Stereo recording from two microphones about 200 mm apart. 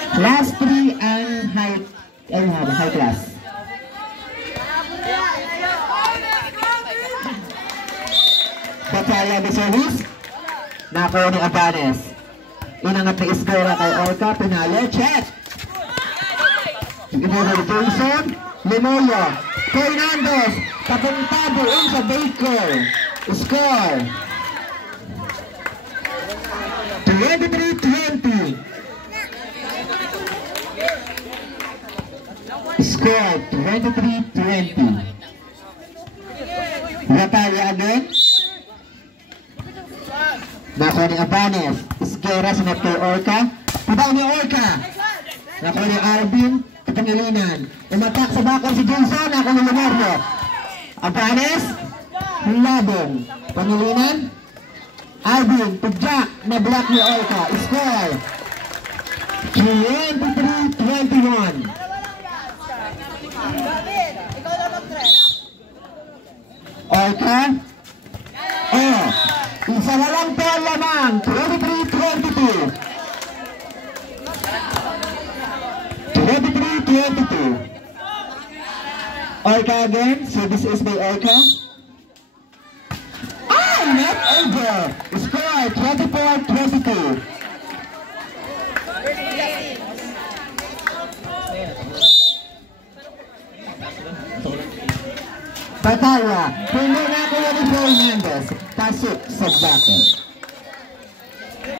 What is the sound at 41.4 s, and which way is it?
Speech, centre (ahead or behind).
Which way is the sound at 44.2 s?
45° right (ahead or behind).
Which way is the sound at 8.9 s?
35° right (ahead or behind).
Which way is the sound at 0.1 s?
15° right (ahead or behind).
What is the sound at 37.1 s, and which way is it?
Speech, 45° right (ahead or behind).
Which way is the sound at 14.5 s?
25° right (ahead or behind).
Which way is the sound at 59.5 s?
35° left (ahead or behind).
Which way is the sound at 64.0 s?
15° left (ahead or behind).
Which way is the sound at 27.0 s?
55° right (ahead or behind).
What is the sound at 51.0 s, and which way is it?
Speech, 5° left (ahead or behind).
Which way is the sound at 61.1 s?
35° left (ahead or behind).